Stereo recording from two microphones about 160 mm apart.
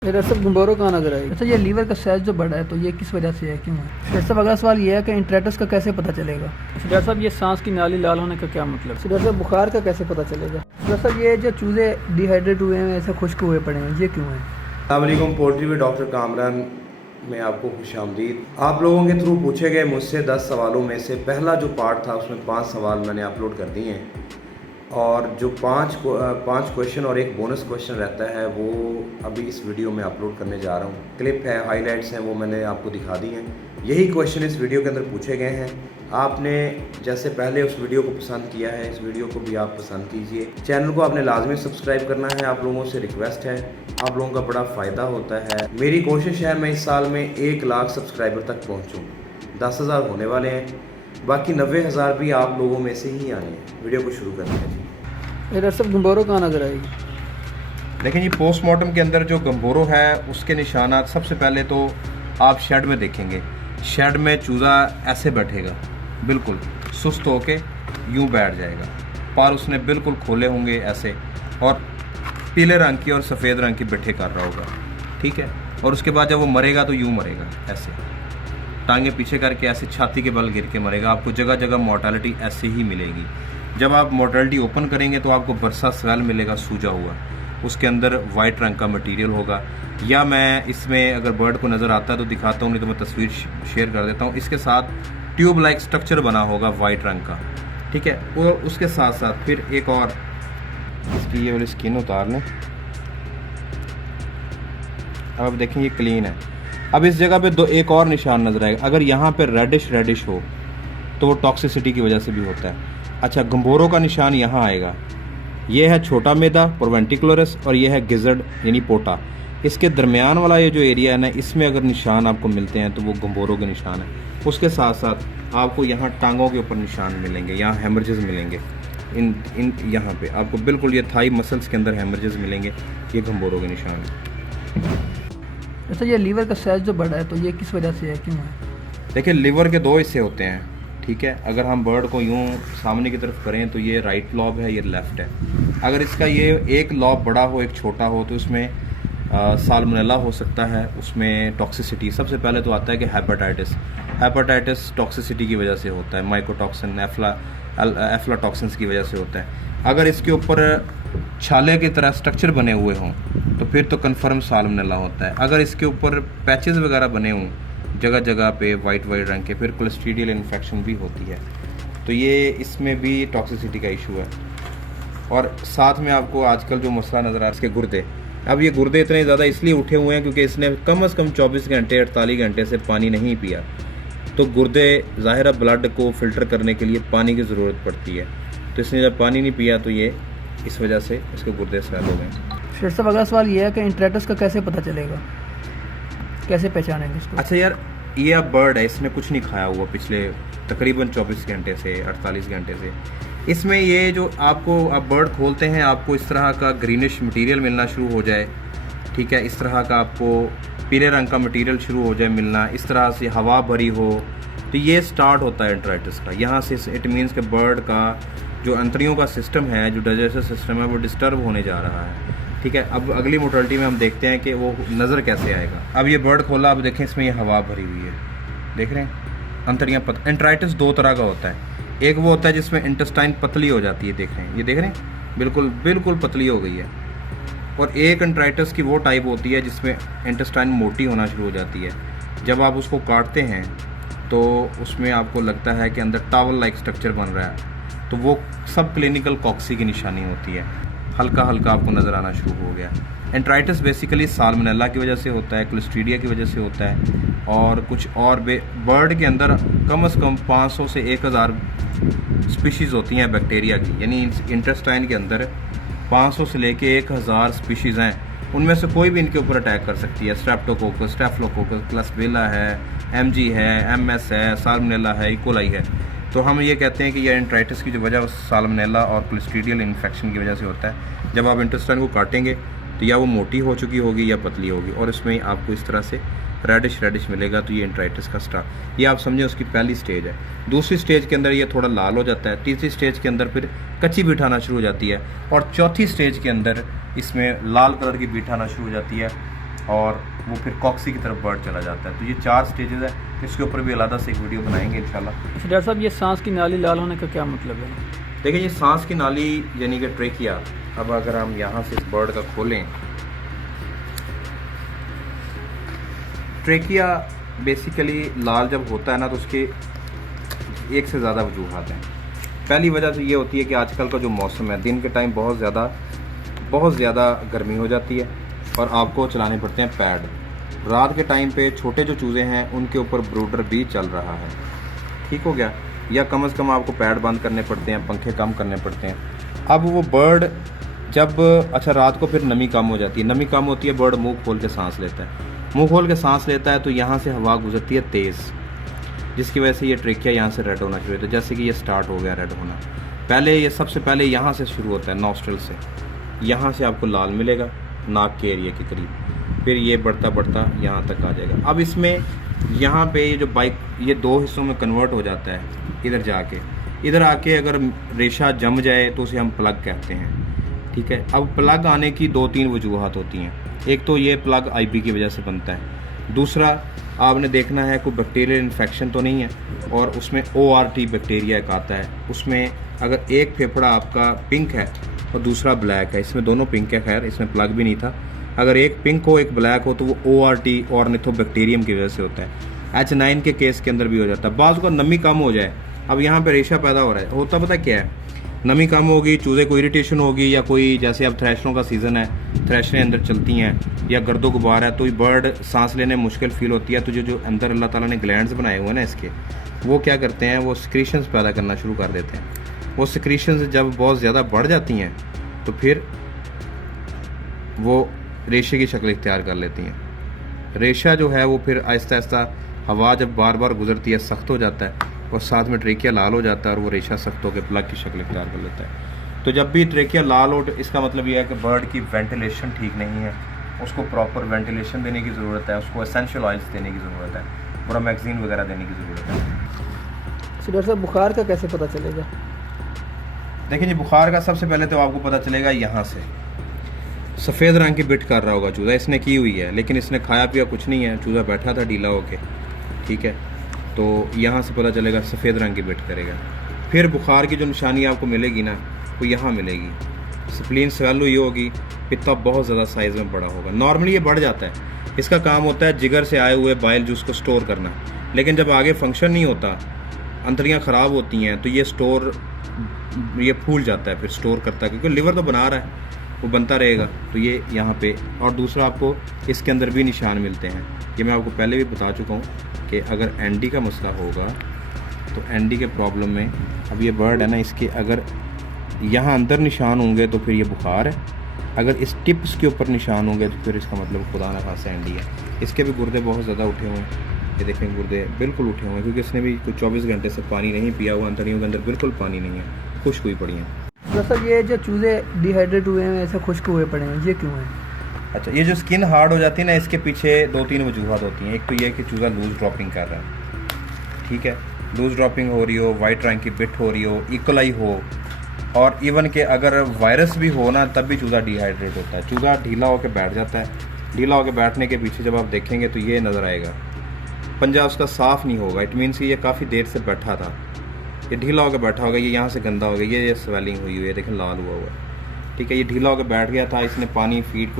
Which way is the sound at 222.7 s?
75° right (ahead or behind).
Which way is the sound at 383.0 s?
60° right (ahead or behind).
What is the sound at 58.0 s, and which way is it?
Speech, 55° right (ahead or behind).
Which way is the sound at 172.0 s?
60° right (ahead or behind).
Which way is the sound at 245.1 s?
90° right.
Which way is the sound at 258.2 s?
90° right.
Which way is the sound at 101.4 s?
40° right (ahead or behind).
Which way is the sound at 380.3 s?
55° right (ahead or behind).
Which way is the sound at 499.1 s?
65° right (ahead or behind).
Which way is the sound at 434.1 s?
Centre (ahead or behind).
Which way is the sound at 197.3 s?
65° right (ahead or behind).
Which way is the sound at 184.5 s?
90° right.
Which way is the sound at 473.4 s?
90° right.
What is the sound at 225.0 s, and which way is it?
Speech, 75° right (ahead or behind).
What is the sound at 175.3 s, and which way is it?
Speech, 65° right (ahead or behind).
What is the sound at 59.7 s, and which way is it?
Speech, 85° right.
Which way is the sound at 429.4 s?
45° right (ahead or behind).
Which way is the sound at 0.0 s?
15° right (ahead or behind).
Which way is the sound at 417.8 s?
50° right (ahead or behind).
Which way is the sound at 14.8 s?
Centre (ahead or behind).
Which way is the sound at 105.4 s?
45° right (ahead or behind).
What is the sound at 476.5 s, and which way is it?
Speech, 80° right.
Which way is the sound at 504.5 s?
10° right (ahead or behind).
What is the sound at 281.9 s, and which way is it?
A man's voice, 90° right.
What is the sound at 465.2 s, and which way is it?
Speech, 85° right.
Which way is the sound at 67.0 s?
90° right.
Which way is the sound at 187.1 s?
90° right.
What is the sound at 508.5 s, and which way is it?
Speech, 60° right (ahead or behind).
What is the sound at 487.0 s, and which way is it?
Speech, 50° right (ahead or behind).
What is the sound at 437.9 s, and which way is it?
Speech, centre (ahead or behind).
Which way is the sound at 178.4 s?
90° right.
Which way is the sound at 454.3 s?
75° right (ahead or behind).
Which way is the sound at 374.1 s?
50° right (ahead or behind).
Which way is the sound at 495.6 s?
60° right (ahead or behind).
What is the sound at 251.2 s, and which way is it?
A man's voice, 90° right.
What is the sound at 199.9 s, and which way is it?
Speech, 70° right (ahead or behind).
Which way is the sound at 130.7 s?
90° right.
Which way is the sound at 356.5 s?
45° right (ahead or behind).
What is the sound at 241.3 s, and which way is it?
Speech, centre (ahead or behind).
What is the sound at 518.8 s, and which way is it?
Speech, 60° right (ahead or behind).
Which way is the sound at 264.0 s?
90° right.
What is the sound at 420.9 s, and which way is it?
Speech, 60° right (ahead or behind).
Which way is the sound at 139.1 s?
70° right (ahead or behind).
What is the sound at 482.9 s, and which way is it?
Speech, 70° right (ahead or behind).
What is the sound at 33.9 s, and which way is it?
A man's voice, centre (ahead or behind).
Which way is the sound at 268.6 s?
90° right.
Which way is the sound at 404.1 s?
55° right (ahead or behind).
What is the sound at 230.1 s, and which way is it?
A man's voice, 90° right.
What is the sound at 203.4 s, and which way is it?
Speech, 85° right.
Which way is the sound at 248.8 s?
75° right (ahead or behind).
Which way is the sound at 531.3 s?
70° right (ahead or behind).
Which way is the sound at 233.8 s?
90° right.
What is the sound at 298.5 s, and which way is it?
Speech, 10° right (ahead or behind).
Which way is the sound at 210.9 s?
75° right (ahead or behind).